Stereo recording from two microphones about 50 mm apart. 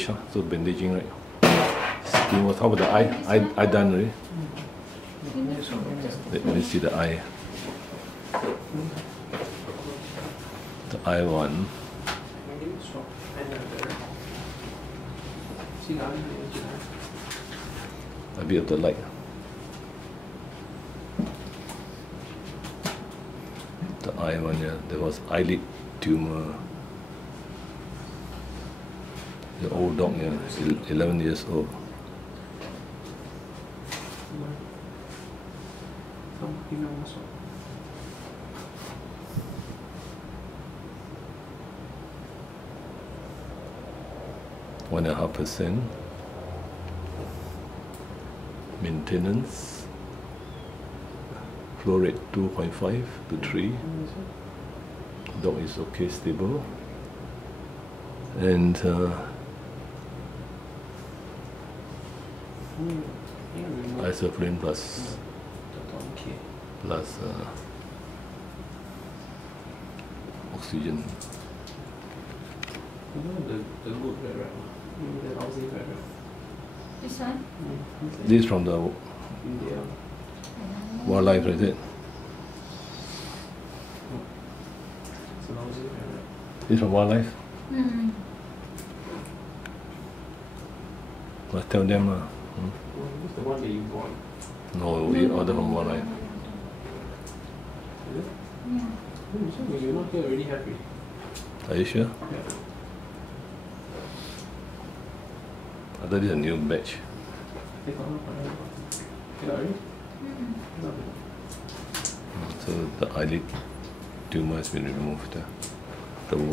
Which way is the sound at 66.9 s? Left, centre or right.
Right.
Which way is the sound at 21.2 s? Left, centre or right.
Left.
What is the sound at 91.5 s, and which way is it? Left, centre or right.
Speech, centre.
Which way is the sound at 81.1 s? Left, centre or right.
Centre.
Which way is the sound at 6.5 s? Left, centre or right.
Centre.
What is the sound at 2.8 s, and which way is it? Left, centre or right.
A man's voice, centre.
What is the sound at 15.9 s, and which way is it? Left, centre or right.
A man's voice, left.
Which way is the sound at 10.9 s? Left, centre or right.
Centre.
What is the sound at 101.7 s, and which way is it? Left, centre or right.
Speech, centre.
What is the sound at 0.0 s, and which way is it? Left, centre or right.
Music, centre.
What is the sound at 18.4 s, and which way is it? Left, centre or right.
Speech, centre.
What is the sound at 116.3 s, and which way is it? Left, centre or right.
Speech, centre.